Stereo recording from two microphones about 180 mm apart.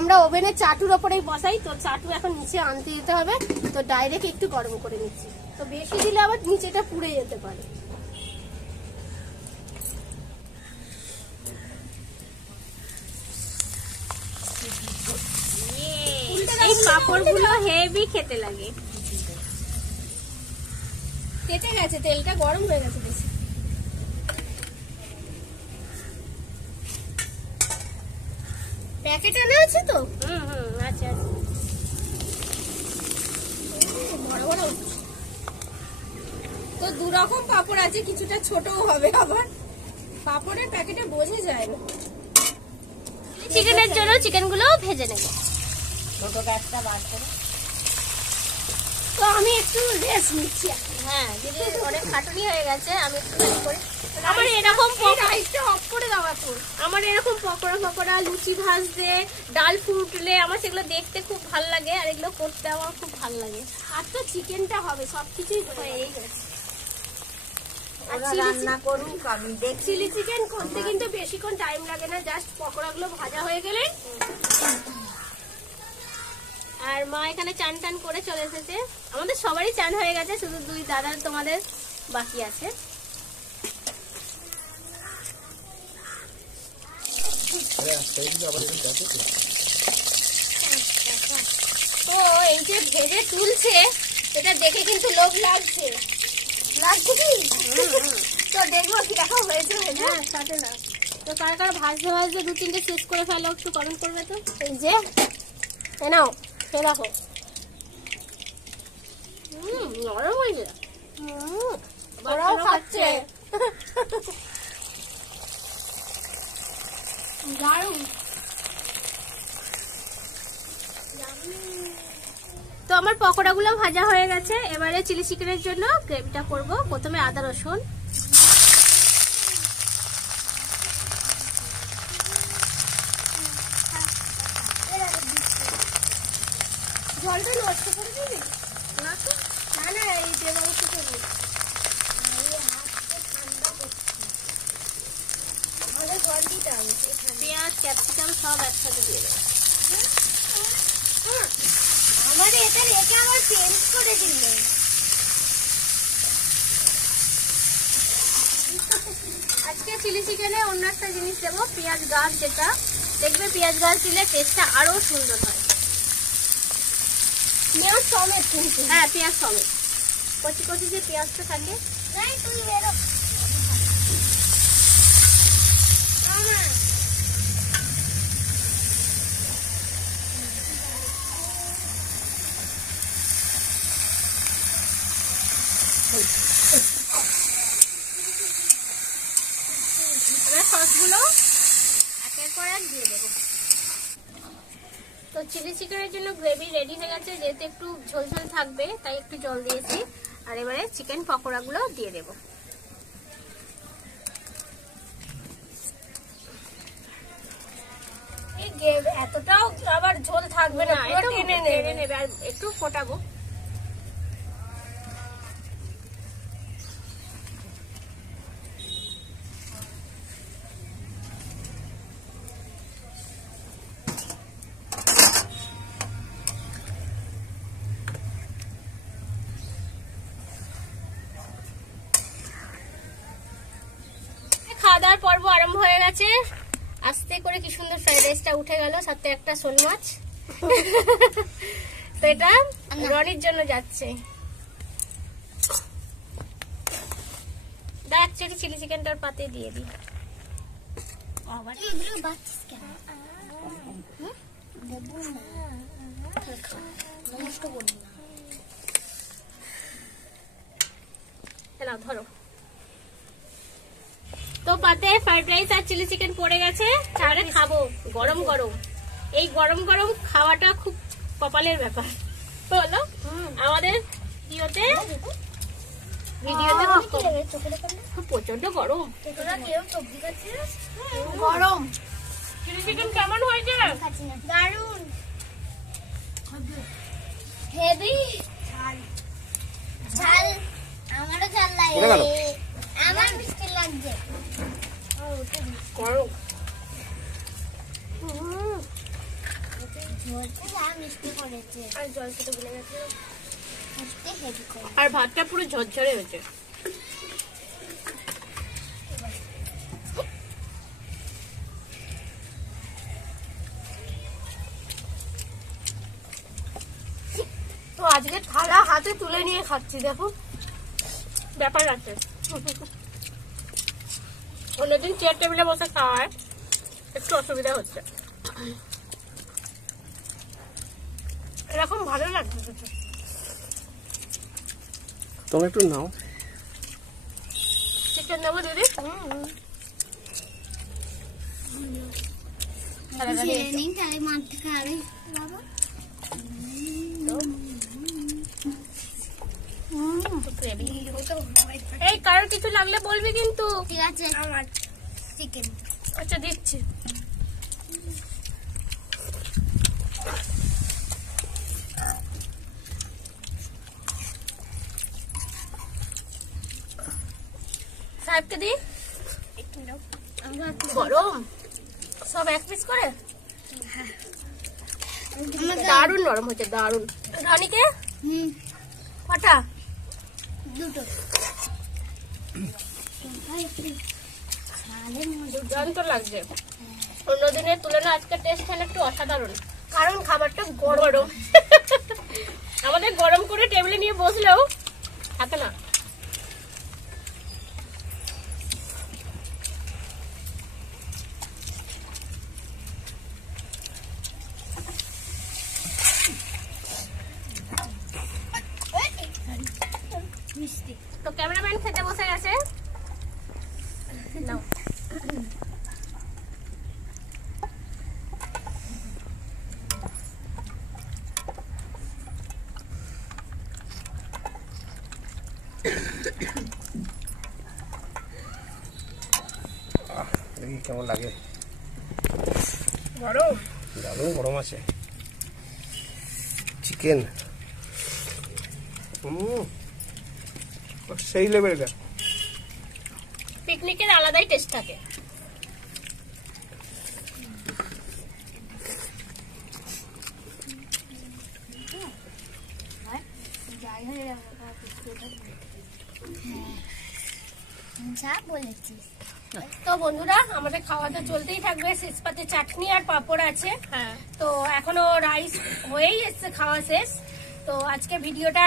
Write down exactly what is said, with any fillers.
আমরা ওভেনে চাটুর ওপরেই বসাই, তো চাটু এখন নিচে আনতে যেতে হবে, তো ডাইরেক্ট একটু গরম করে নিচ্ছি, তো বেশি দিলে আবার নিচেটা পুড়ে যেতে পারে। এই পাপড়গুলো হেভি খেতে লাগে। কেটে গেছে, তেলটা গরম হয়ে গেছে বেশি। প্যাকেট আনা আছে তো? হুম হুম আচ্ছা আচ্ছা। বড় বড় তো দু রকম পাপড় আছে, কিছুটা ছোটও হবে, আবার পাপড়ের প্যাকেটে বোঝা যায় না। চিকেনের জন্য চিকেন গুলো ভেজে নেব। ছোট গাছটা বাদ করে তো আমি একটু রেস্ট নিচ্ছি। হ্যাঁ দিদি অনেক খাটুনি হয়ে গেছে, আমি একটু করে আমার এরকম রাইসটা অফ করে দাও এখন। আমার এরকম পকোড়া পকোড়া লুচি ভাজতে ডাল ফুটলে আমার সেগুলো দেখতে খুব ভালো লাগে, আর এগুলো করতে আমার খুব ভালো লাগে। আর তো চিকেনটা হবে, সবকিছুই হয়েই গেছে। রান্না করুক আমি দেখি। চিলি চিকেন করতে কিন্তু বেশিক্ষণ টাইম লাগে না, জাস্ট পকোড়াগুলো ভাজা হয়ে গেলে। আর মা এখানে চান টান করে চলে এসেছে, আমাদের সবারই চান হয়ে গেছে, শুধু দুই দাদার তোমাদের বাকি আছে। তো এই যে ভেজে তুলছে এটা দেখে কিন্তু লোভ লাগছে, লাগছে কি? তো দেখবো কি দেখা হয়েছে ভেজে সাথে না। তো কার কার ভাজতে ভাজতে দু তিনটে শেষ করে ফেলো, একটু কমেন্ট করবে তো। এই যে নাও দেখো, হম নরম হয়েছে, ওরাও খাচ্ছে। দারুণ। তো আমার পকোড়া গুলো ভাজা হয়ে গেছে, এবারে চিলি চিকেনের জন্য গ্রেভিটা করবো। প্রথমে আদা রসুন, জলটা নষ্ট করে দিবি না তো? না না এই দেবো করবো। পেঁয়াজ ক্যাপসিকাম সব একসাথে দিয়ে দেবো। আমার এটা রেখে আমার চেঞ্জ করে দিলে আজকে চিলি চিকেনে অন্য একটা জিনিস দেবো, পেঁয়াজ গাছ, যেটা দেখবে পেঁয়াজ গাছ দিলে টেস্টটা আরো সুন্দর হয়। পেঁয়াজ সমেত কিন্তু, হ্যাঁ পেঁয়াজ সমেত, কচি কচি যে পেঁয়াজটা থাকে। সসগুলো একের পর এক দিয়ে দেবো। তো চিলি চিকেনের জন্য গ্রেভি রেডি হয়ে গেছে, যেহেতু একটু ঝোল ঝোল থাকবে তাই একটু জল দিয়েছি। আর এবারে চিকেন পকোড়াগুলো দিয়ে দেবো। এতটাও আবার ঝোল থাকবে না, টেনে নেবে, আর একটু ফোটাবো। খাওয়া দাওয়ার পর্ব আরম্ভ হয়ে গেছে, আস্তে করে কি সুন্দর ফ্রাইড রাইসটা উঠে গেল, সাথে একটা শোল মাছ। তো এটা রনির জন্য যাচ্ছে। দেখ চিলি চিকেনটার পাতে দিয়ে দিই। Ada bunga. Nóng tuần. चलो धरो तो पाते फ्राइड राइस और चिली चिकेन पड़े गेছে তাহলে খাবো গরম গরম এই গরম গরম খাওয়াটা খুব কপালের ব্যাপার বলো আমাদের ভিডিওতে ভিডিওতে খুব প্রচন্ড গরম তোরা কেউ সবজি খাচ্ছিস গরম চিলি চিকেন কেমন হয়েছে দারুণ হেভি ঝাল ঝাল আমারও ঝাল লাগে আমার মিষ্টি লাগছে ও করো হুম ঝোলটা যা মিষ্টি করেছে আর জল খেতে ভুলে গেছে মিষ্টি হেভি করে আর ভাতটা পুরো ঝরঝরে হয়েছে তো আজকে থালা হাতে তুলে নিয়ে খাচ্ছি দেখো ব্যাপার আছে অন্যদিন চেয়ার টেবিলে বসে খাওয়ায় একটু অসুবিধা হচ্ছে এরকম ভালো লাগছে তুমি একটু নাও চিকেন দেবো দিদি মাছ খাবে বাবা এই কারোর কিছু লাগলে বলবি কিন্তু ঠিক আছে আমার চিকেন আচ্ছা দিচ্ছি সাহেবকে দি একটু দাও গরম সব এক পিস করে দারুণ নরম হচ্ছে দারুণ রানীকে হুম কটা দুটো দুর্দান্ত লাগছে অন্যদিনের তুলনায় আজকে টেস্ট হলো একটু অসাধারণ কারণ খাবারটা গরম আমাদের গরম করে টেবিলে নিয়ে বসলেও থাকে না তো ক্যামেরাম্যান খেতে বসে গেছে নাও কেমন লাগে গরম দারুণ গরম আছে চিকেন হুম সেই লেভেলটা পিকনিকের আলাদাই টেস্ট থাকে তো বন্ধুরা আমাদের খাওয়াটা চলতেই থাকবে শেষ পাতে চাটনি আর পাপড় আছে তো এখনো রাইস হয়েই এসছে খাওয়া শেষ তো আজকে ভিডিওটা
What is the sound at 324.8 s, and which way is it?
Speech, 35° right (ahead or behind).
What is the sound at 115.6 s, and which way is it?
Boiling, 20° right (ahead or behind).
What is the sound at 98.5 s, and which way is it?
Speech, 20° left (ahead or behind).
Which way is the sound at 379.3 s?
20° left (ahead or behind).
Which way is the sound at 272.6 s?
35° right (ahead or behind).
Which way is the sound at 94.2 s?
25° right (ahead or behind).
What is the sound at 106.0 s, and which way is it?
Speech, 20° left (ahead or behind).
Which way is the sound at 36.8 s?
60° left (ahead or behind).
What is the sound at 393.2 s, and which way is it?
Speech, 35° right (ahead or behind).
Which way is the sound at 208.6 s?
45° left (ahead or behind).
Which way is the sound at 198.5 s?
Centre (ahead or behind).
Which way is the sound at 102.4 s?
45° right (ahead or behind).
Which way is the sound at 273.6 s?
35° right (ahead or behind).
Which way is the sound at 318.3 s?
10° right (ahead or behind).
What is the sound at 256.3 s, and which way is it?
Speech, 50° left (ahead or behind).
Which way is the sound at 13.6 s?
Centre (ahead or behind).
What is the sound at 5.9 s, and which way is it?
A woman's voice, 10° right (ahead or behind).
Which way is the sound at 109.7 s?
25° right (ahead or behind).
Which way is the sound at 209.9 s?
35° left (ahead or behind).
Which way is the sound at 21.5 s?
60° left (ahead or behind).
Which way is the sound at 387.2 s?
30° right (ahead or behind).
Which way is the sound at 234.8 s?
35° right (ahead or behind).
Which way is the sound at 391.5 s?
35° right (ahead or behind).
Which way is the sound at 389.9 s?
10° right (ahead or behind).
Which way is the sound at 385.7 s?
35° right (ahead or behind).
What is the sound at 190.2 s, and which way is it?
Hiss, 5° left (ahead or behind).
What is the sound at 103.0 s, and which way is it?
Speech, 30° right (ahead or behind).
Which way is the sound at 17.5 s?
5° right (ahead or behind).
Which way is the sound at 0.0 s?
15° right (ahead or behind).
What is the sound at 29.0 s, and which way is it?
Speech, 65° left (ahead or behind).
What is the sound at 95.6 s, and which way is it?
Water, 30° right (ahead or behind).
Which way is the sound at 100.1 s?
20° right (ahead or behind).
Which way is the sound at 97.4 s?
15° right (ahead or behind).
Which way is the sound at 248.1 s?
35° right (ahead or behind).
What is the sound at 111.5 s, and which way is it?
Speech, 20° left (ahead or behind).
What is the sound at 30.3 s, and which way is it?
Speech, 5° right (ahead or behind).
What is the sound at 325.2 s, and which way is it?
Speech, 10° right (ahead or behind).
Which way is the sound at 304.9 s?
40° right (ahead or behind).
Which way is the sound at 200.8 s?
10° right (ahead or behind).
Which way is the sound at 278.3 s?
35° right (ahead or behind).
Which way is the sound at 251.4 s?
20° left (ahead or behind).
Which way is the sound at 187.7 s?
Centre (ahead or behind).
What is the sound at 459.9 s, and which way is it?
A woman's voice, 30° left (ahead or behind).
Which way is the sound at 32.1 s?
Centre (ahead or behind).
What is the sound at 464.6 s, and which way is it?
A woman's voice, 30° left (ahead or behind).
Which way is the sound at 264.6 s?
35° right (ahead or behind).